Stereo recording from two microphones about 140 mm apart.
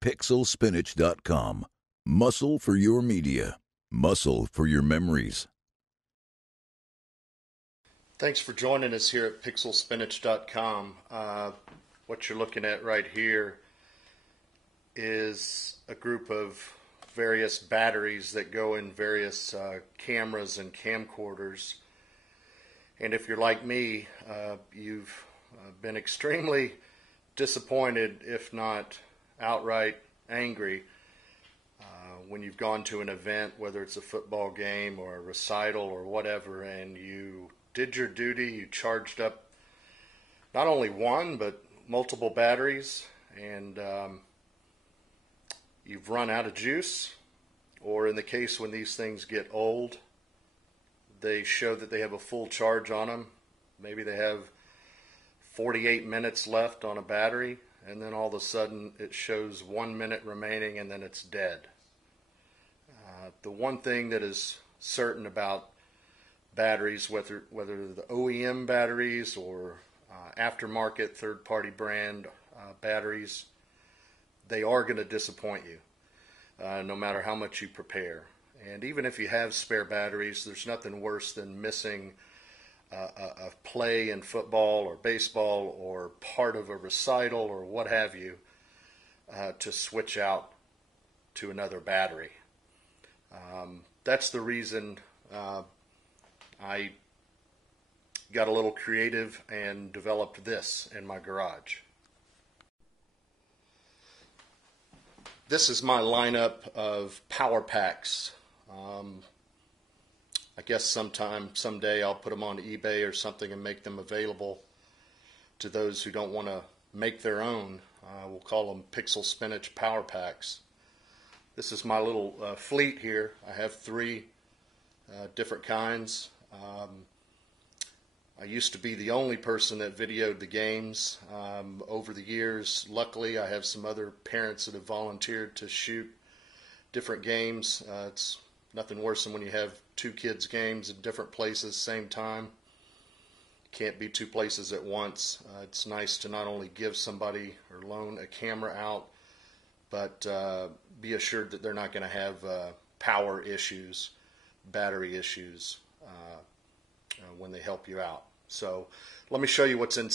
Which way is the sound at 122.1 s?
5° right (ahead or behind).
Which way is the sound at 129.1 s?
Centre (ahead or behind).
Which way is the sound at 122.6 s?
20° right (ahead or behind).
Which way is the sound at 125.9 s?
Centre (ahead or behind).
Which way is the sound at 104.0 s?
Centre (ahead or behind).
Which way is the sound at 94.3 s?
Centre (ahead or behind).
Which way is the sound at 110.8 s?
Centre (ahead or behind).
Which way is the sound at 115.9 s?
Centre (ahead or behind).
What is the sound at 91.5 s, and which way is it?
Speech, 15° right (ahead or behind).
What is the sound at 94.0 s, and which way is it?
Speech, 15° right (ahead or behind).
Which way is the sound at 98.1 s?
15° right (ahead or behind).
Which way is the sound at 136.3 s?
30° right (ahead or behind).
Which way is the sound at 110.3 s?
30° right (ahead or behind).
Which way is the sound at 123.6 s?
Centre (ahead or behind).